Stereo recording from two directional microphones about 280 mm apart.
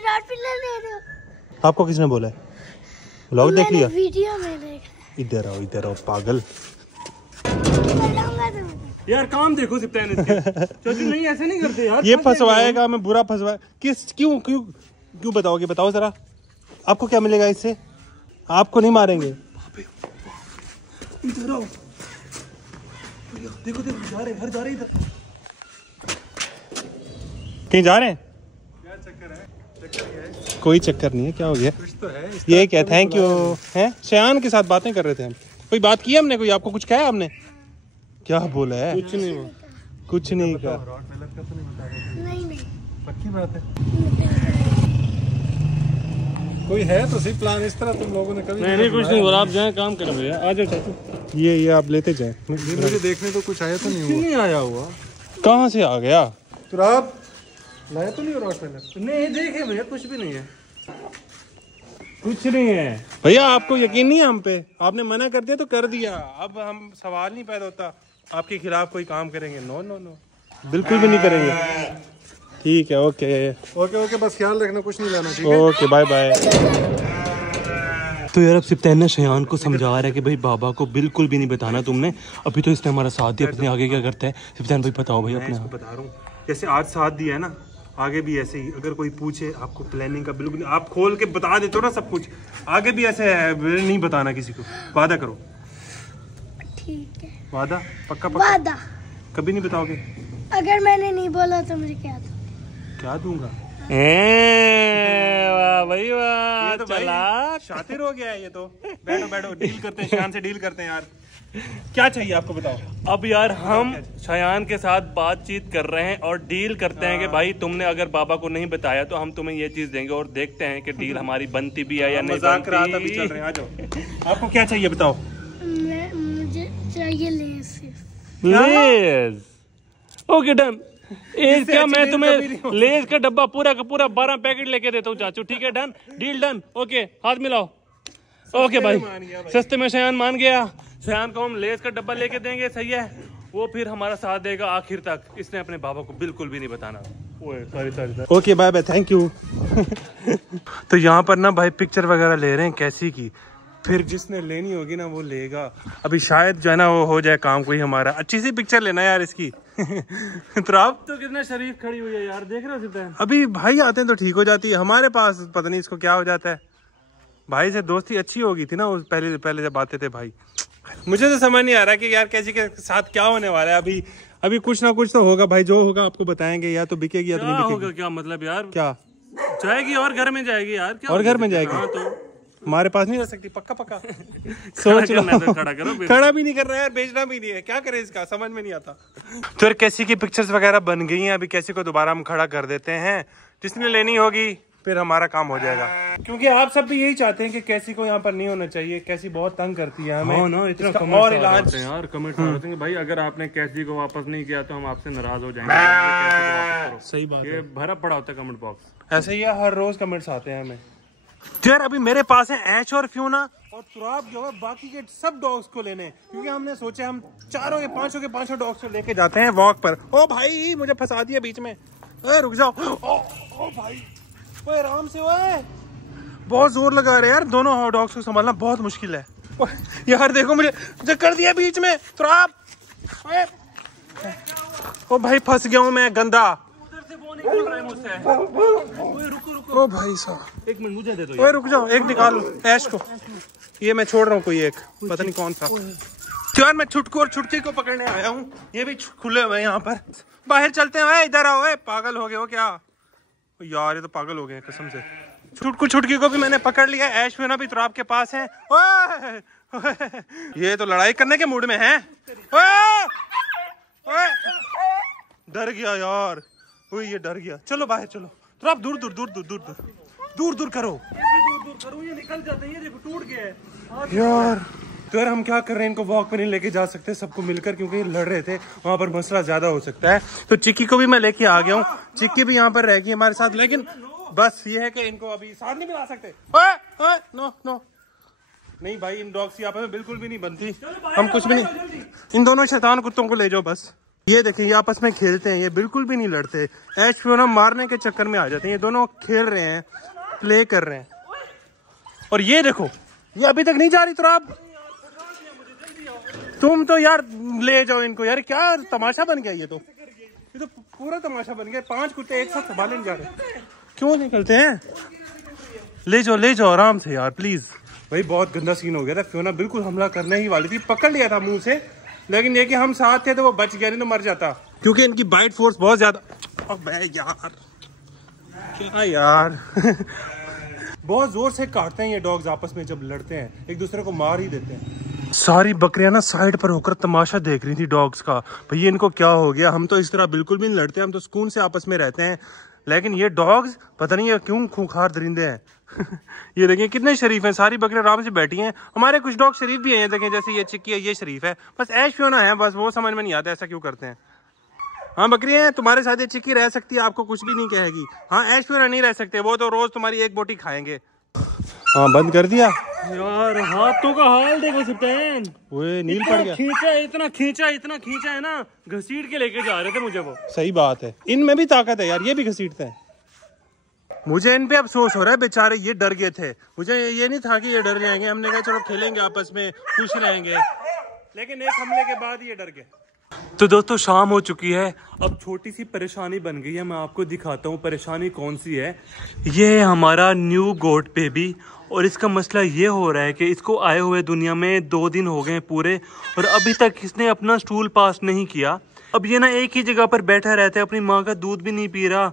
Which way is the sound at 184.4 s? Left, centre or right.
Centre.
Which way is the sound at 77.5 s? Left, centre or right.
Centre.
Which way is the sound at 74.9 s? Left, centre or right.
Centre.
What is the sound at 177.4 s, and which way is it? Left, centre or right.
Speech, centre.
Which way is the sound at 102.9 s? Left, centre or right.
Centre.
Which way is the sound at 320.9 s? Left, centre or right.
Centre.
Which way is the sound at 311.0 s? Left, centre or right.
Centre.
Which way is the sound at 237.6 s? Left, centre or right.
Centre.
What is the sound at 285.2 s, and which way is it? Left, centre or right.
A man's voice, centre.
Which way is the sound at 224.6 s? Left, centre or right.
Right.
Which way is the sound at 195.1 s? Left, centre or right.
Centre.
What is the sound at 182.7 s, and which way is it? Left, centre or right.
A man's voice, centre.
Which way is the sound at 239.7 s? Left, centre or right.
Centre.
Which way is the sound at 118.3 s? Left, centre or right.
Centre.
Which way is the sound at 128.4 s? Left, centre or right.
Centre.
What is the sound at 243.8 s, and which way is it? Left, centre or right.
Speech, centre.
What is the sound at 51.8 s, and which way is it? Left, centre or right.
A man's voice, left.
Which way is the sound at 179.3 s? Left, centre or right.
Centre.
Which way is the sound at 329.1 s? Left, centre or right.
Centre.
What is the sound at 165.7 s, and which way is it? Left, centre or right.
Speech, centre.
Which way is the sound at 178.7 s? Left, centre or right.
Centre.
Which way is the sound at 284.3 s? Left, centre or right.
Centre.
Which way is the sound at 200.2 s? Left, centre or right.
Left.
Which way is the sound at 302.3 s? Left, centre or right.
Centre.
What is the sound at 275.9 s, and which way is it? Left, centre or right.
Speech, centre.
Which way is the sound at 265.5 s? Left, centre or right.
Centre.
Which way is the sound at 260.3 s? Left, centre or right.
Centre.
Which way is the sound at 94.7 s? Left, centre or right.
Centre.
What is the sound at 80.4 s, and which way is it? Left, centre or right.
A man's voice, centre.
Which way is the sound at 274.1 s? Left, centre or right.
Centre.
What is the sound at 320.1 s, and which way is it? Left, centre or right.
Speech, right.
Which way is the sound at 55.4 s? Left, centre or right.
Left.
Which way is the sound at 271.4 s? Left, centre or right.
Left.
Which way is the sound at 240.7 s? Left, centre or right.
Right.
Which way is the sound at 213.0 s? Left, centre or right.
Centre.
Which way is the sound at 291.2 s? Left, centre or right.
Centre.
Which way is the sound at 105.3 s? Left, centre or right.
Centre.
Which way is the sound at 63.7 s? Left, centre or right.
Left.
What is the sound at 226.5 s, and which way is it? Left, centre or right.
Speech, centre.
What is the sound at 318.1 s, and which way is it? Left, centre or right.
A man's voice, centre.